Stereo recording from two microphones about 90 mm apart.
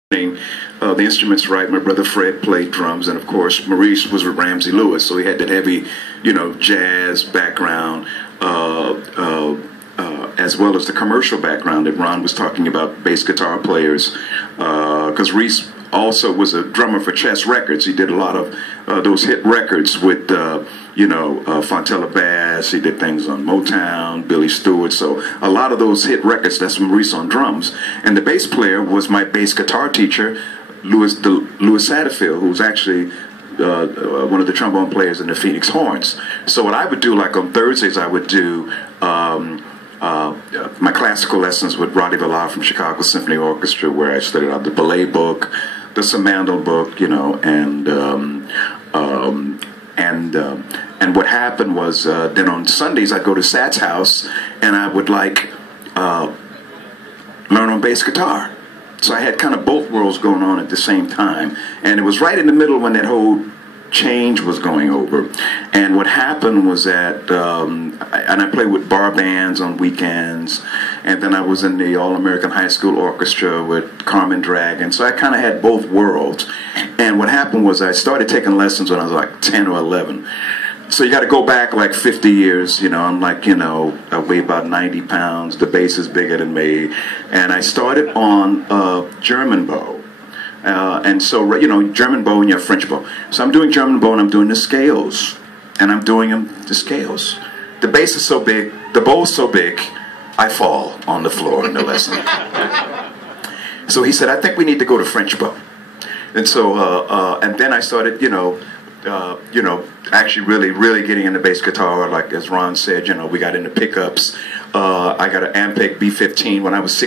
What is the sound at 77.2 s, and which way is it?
Speech, 15° left (ahead or behind).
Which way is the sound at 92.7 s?
30° left (ahead or behind).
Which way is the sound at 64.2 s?
10° left (ahead or behind).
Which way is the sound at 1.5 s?
15° left (ahead or behind).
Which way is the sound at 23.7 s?
15° left (ahead or behind).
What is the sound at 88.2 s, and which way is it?
Speech, 5° left (ahead or behind).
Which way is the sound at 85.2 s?
10° left (ahead or behind).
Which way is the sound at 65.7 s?
25° left (ahead or behind).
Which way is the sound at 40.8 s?
15° left (ahead or behind).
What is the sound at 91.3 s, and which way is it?
Speech, 15° left (ahead or behind).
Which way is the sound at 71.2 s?
15° left (ahead or behind).